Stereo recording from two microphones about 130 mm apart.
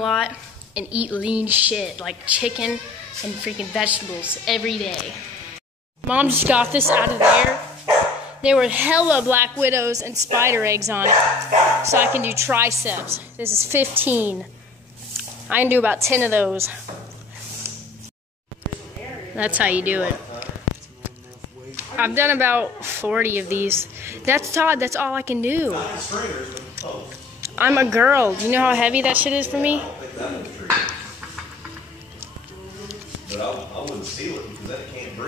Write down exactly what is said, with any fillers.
a lot and eat lean shit like chicken and freaking vegetables every day. Mom just got this out of there. There were hella black widows and spider eggs on it, so I can do triceps. This is fifteen. I can do about ten of those. That's how you do it. I've done about forty of these. That's Todd, that's all I can do. I'm a girl. Do you know how heavy that shit is for me? But I wouldn't steal it because then it can't breathe.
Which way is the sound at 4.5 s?
Centre (ahead or behind).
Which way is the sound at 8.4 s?
5° right (ahead or behind).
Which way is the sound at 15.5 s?
15° right (ahead or behind).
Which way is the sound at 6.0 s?
15° right (ahead or behind).